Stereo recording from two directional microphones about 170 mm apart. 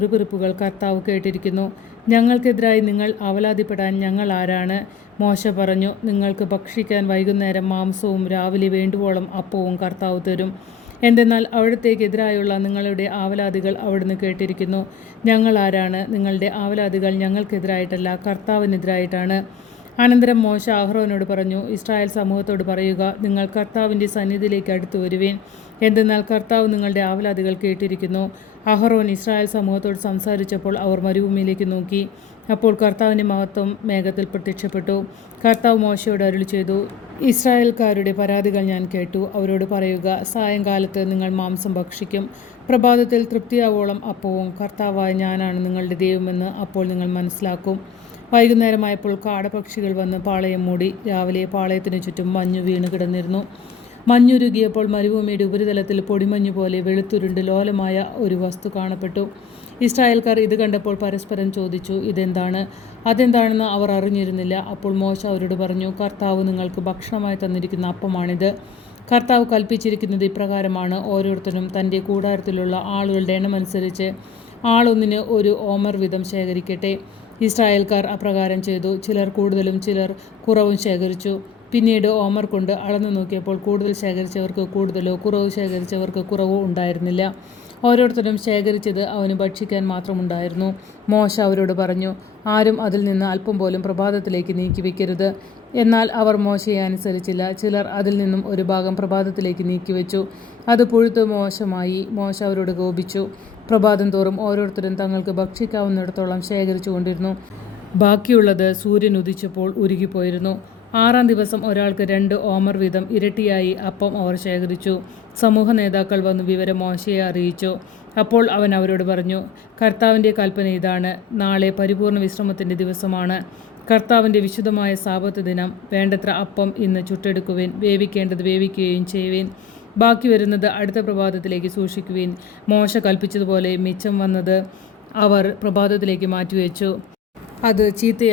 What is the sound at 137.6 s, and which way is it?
A woman's voice, 40° left (ahead or behind).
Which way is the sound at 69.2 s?
40° left (ahead or behind).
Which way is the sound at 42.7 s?
50° left (ahead or behind).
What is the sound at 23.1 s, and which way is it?
Speech, 50° left (ahead or behind).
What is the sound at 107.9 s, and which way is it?
Speech, 55° left (ahead or behind).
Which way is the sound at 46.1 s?
45° left (ahead or behind).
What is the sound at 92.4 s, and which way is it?
Speech, 20° left (ahead or behind).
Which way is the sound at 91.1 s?
20° left (ahead or behind).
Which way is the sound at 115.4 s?
55° left (ahead or behind).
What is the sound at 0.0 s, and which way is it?
A woman's voice, 50° left (ahead or behind).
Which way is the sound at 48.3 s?
45° left (ahead or behind).